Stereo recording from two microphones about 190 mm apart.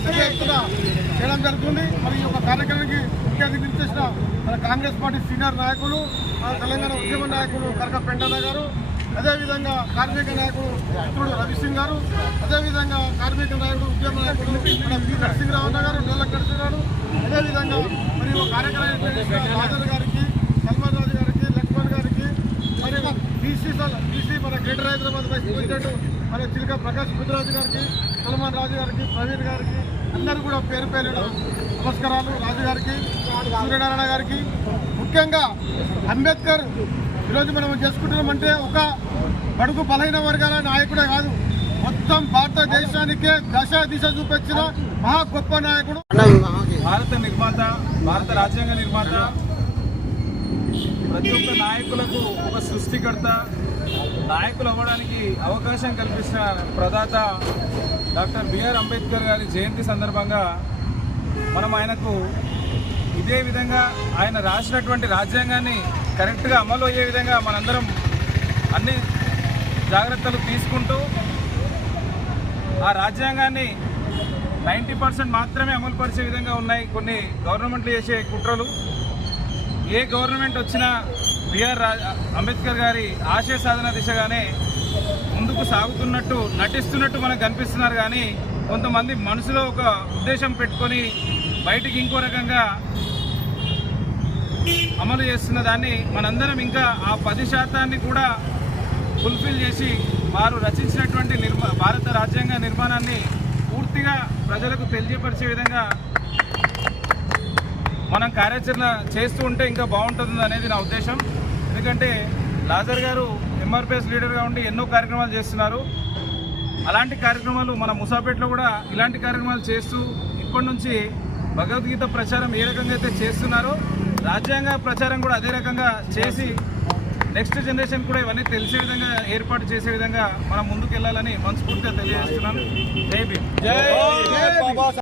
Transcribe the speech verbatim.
ఎత్తున చేయడం జరుగుతుంది. మరి ఈ యొక్క కార్యక్రమానికి ముఖ్య అతిథి చేసిన మన కాంగ్రెస్ పార్టీ సీనియర్ నాయకులు, మన తెలంగాణ ఉద్యమ నాయకులు కనక పెంటన్న గారు, అదేవిధంగా కార్మిక నాయకుడు మిత్రుడు రవిసింగ్ గారు, అదేవిధంగా కార్మిక నాయకుడు ఉద్యమ నాయకుడు మన పి నరసింహరావు అన్న గారు నెల కడుతున్నాడు. అదేవిధంగా మరి కార్యక్రమం రాజన్ గారికి, సల్మాన్ రాజు గారికి, లక్ష్మణ్ గారికి, మరి బీసీ బీసీ మన గ్రేటర్ హైదరాబాద్ వైస్ ప్రెసిడెంట్ మన చిలక ప్రకాష్ బుద్ధరాజు గారికి, సల్మాన్ రాజు గారికి, ప్రవీణ్ గారికి అందరూ కూడా పేరు పేరు నమస్కారాలు. రాజు గారికి, సూర్యనారాయణ గారికి, ముఖ్యంగా అంబేద్కర్ ఈరోజు మనం చేసుకుంటున్నామంటే ఒక బడుగు బలహీన వర్గాల నాయకుడే కాదు, మొత్తం భారతదేశానికే దశ దిశ చూపించిన మహా గొప్ప నాయకుడు. భారత నిర్మాత, భారత రాజ్యాంగ నిర్మాత, ప్రతి ఒక్క నాయకులకు ఒక సృష్టికర్త, నాయకులు అవ్వడానికి అవకాశం కల్పించిన ప్రదాత డాక్టర్ బిఆర్ అంబేద్కర్ గారి జయంతి సందర్భంగా మనం ఆయనకు ఇదే విధంగా ఆయన రాసినటువంటి రాజ్యాంగాన్ని కరెక్ట్గా అమలు అయ్యే విధంగా మనందరం అన్ని జాగ్రత్తలు తీసుకుంటూ ఆ రాజ్యాంగాన్ని నైంటీ పర్సెంట్ మాత్రమే అమలు పరిచే విధంగా ఉన్నాయి కొన్ని గవర్నమెంట్లు చేసే కుట్రలు. ఏ గవర్నమెంట్ వచ్చినా బిఆర్ అంబేద్కర్ గారి ఆశయ సాధన దిశగానే ముందుకు సాగుతున్నట్టు నటిస్తున్నట్టు మనకు కనిపిస్తున్నారు. కానీ కొంతమంది మనసులో ఒక ఉద్దేశం పెట్టుకొని బయటికి ఇంకో రకంగా అమలు చేస్తున్న దాన్ని మనందరం ఇంకా ఆ పది శాతాన్ని కూడా ఫుల్ఫిల్ చేసి వారు రచించినటువంటి నిర్మా భారత రాజ్యాంగ నిర్మాణాన్ని పూర్తిగా ప్రజలకు తెలియపరిచే విధంగా మనం కార్యాచరణ చేస్తూ ఉంటే ఇంకా బాగుంటుంది అనేది నా ఉద్దేశం. ఎందుకంటే లాజర్ గారు ఎంఆర్పిఎస్ లీడర్గా ఉండి ఎన్నో కార్యక్రమాలు చేస్తున్నారు. అలాంటి కార్యక్రమాలు మన ముసాపేటలో కూడా ఇలాంటి కార్యక్రమాలు చేస్తూ ఇప్పటి నుంచి భగవద్గీత ప్రచారం ఏ రకంగా అయితే చేస్తున్నారో రాజ్యాంగ ప్రచారం కూడా అదే రకంగా చేసి నెక్స్ట్ జనరేషన్ కూడా ఇవన్నీ తెలిసే విధంగా ఏర్పాటు చేసే విధంగా మనం ముందుకు వెళ్ళాలని మనస్ఫూర్తిగా తెలియజేస్తున్నాను. జై భీమ్.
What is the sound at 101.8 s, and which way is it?
Speech, 10° right (ahead or behind).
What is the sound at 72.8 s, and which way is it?
Speech, 10° right (ahead or behind).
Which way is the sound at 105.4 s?
10° right (ahead or behind).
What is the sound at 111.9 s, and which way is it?
Speech, 15° right (ahead or behind).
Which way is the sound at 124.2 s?
15° right (ahead or behind).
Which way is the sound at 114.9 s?
15° right (ahead or behind).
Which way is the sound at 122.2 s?
20° right (ahead or behind).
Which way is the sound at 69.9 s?
10° right (ahead or behind).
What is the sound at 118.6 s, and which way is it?
Speech, 15° right (ahead or behind).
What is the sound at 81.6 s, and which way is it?
Speech, 5° right (ahead or behind).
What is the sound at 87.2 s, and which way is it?
Speech, 5° right (ahead or behind).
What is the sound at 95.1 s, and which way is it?
Speech, 5° right (ahead or behind).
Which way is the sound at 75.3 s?
10° right (ahead or behind).